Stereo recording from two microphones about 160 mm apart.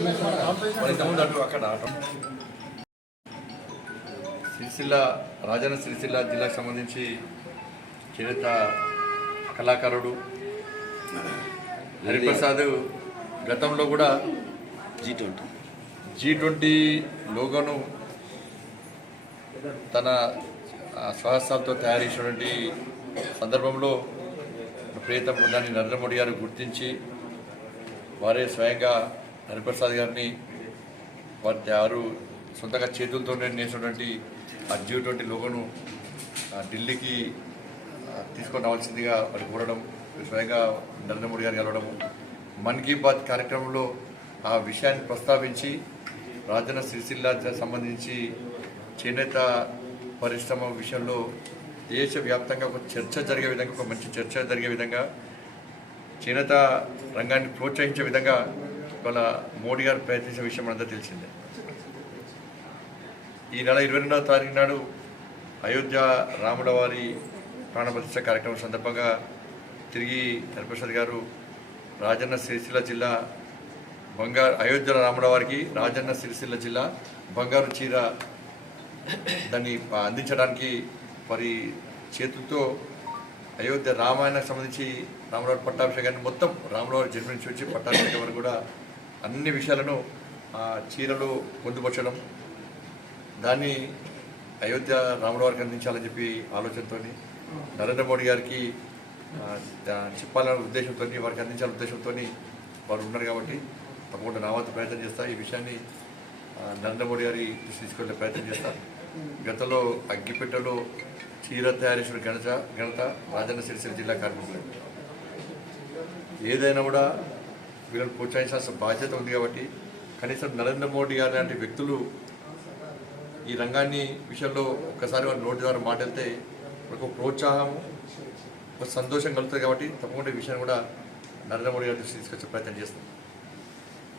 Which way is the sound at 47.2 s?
5° left (ahead or behind).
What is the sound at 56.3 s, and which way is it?
A man's voice, 5° left (ahead or behind).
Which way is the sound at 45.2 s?
20° right (ahead or behind).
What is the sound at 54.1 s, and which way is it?
A man's voice, centre (ahead or behind).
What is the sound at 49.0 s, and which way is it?
A man's voice, 15° left (ahead or behind).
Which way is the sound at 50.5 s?
Centre (ahead or behind).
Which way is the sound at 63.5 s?
Centre (ahead or behind).